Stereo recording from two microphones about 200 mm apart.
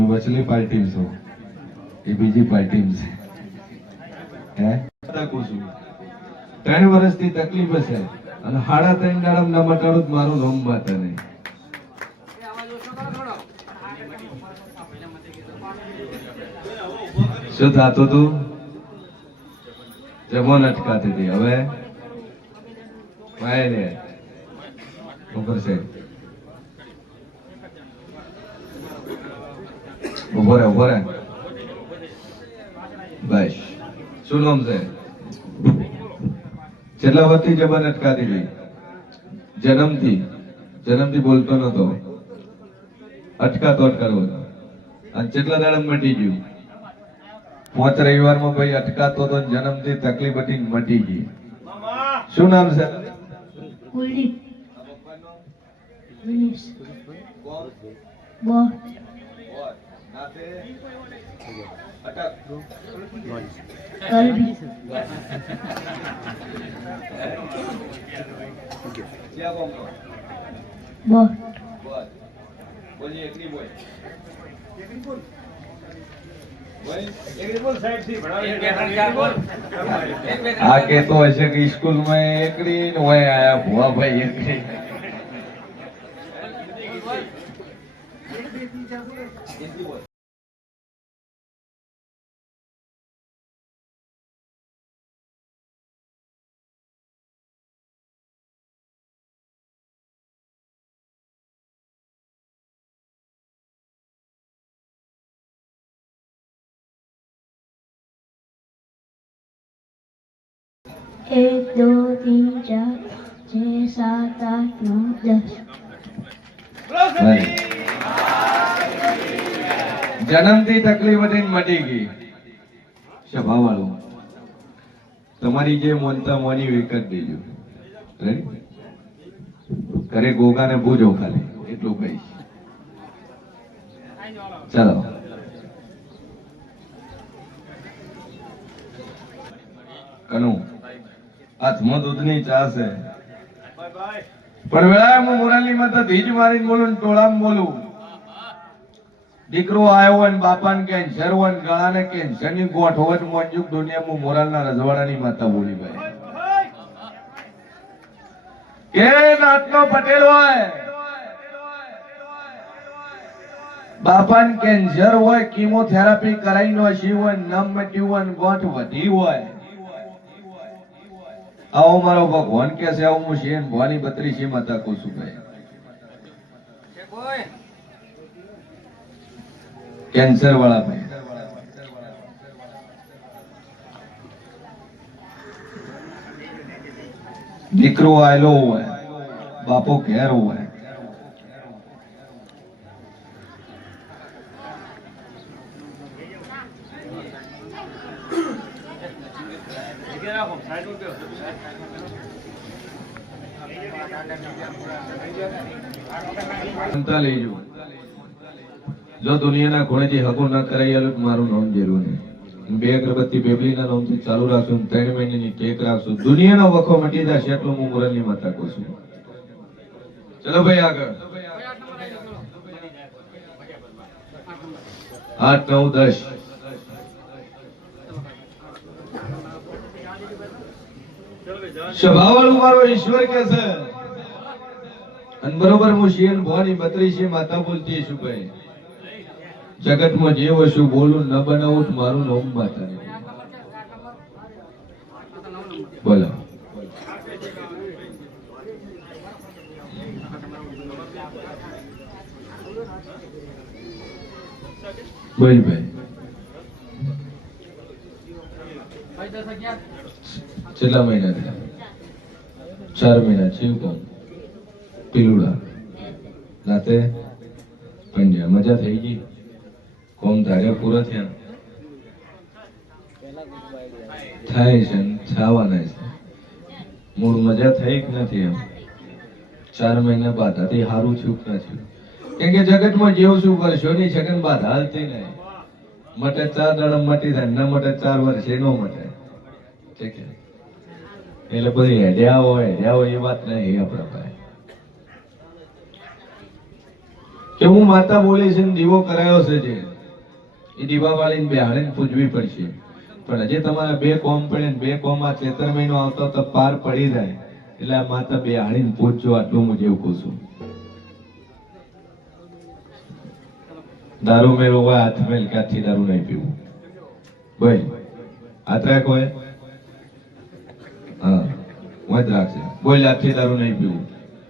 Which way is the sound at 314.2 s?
15° left (ahead or behind).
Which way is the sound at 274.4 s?
20° left (ahead or behind).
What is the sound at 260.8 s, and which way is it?
A man's voice, 20° left (ahead or behind).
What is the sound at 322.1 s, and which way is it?
A man's voice, 15° left (ahead or behind).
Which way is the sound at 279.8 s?
15° left (ahead or behind).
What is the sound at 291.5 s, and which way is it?
A man's voice, 20° left (ahead or behind).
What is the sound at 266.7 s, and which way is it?
A man's voice, 20° left (ahead or behind).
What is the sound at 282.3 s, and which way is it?
A man's voice, 20° left (ahead or behind).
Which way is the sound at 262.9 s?
15° left (ahead or behind).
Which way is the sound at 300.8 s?
15° left (ahead or behind).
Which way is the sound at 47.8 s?
15° left (ahead or behind).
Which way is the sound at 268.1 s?
20° left (ahead or behind).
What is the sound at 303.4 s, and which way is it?
A man's voice, 15° left (ahead or behind).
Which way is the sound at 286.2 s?
15° left (ahead or behind).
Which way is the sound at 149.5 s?
15° left (ahead or behind).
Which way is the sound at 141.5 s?
15° left (ahead or behind).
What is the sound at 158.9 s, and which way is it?
A man's voice, 15° left (ahead or behind).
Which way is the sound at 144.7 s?
20° left (ahead or behind).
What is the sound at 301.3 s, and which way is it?
A man's voice, 15° left (ahead or behind).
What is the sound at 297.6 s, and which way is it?
A man's voice, 15° left (ahead or behind).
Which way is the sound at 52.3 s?
15° left (ahead or behind).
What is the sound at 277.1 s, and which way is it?
A man's voice, 20° left (ahead or behind).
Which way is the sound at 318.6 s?
15° left (ahead or behind).